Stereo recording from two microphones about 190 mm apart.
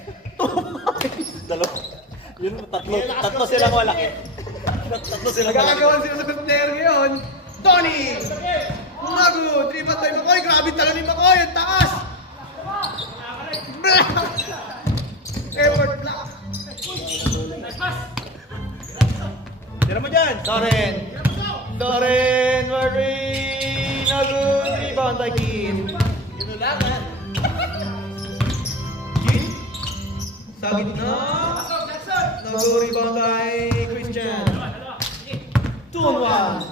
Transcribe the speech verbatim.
Dalawa. Yun, tatlo, tatlo silang malaki. Tatlo silang malaki. Nagkakagawan sila sa fifth player ngayon. Tony! Mago! Tripat by Makoy. Grabe talo ni Makoy. Ang taas! Block! Effort block! Nice pass! Tira mo dyan! Doren! Doren Marie! Nago! Rebound by Keith! Ginulangan! Keith! Sa gitna! Nago! Rebound by Christian! two on one!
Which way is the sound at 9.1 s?
55° left (ahead or behind).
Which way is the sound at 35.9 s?
30° left (ahead or behind).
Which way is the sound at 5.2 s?
40° left (ahead or behind).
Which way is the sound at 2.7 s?
40° left (ahead or behind).